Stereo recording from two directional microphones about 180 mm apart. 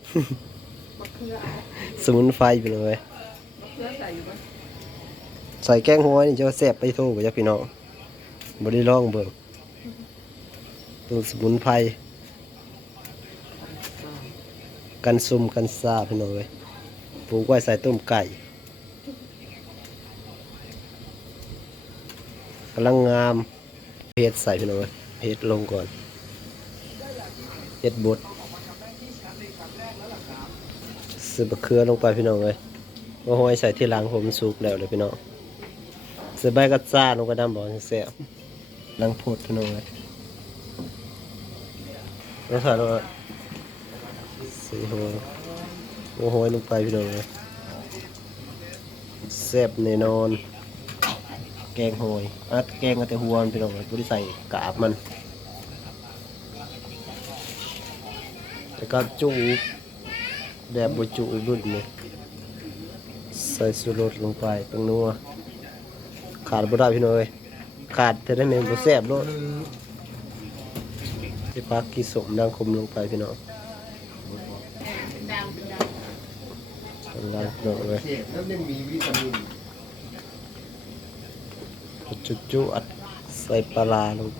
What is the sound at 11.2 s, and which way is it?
Speech, 15° right (ahead or behind).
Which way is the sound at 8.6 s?
15° right (ahead or behind).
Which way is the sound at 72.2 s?
5° left (ahead or behind).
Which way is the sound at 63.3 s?
10° right (ahead or behind).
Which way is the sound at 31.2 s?
Centre (ahead or behind).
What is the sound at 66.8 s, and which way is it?
Speech, 5° right (ahead or behind).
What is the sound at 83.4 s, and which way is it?
Speech, 5° left (ahead or behind).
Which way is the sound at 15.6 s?
30° right (ahead or behind).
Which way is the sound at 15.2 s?
15° right (ahead or behind).